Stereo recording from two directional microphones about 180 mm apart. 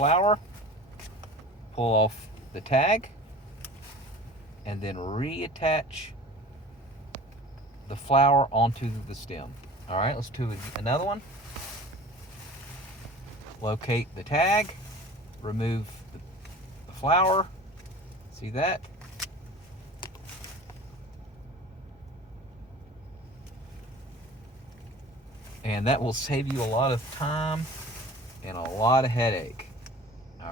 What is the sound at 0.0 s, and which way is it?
Speech, 35° left (ahead or behind).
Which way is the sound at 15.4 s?
30° left (ahead or behind).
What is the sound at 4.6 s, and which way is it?
Speech, 35° left (ahead or behind).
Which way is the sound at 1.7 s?
35° left (ahead or behind).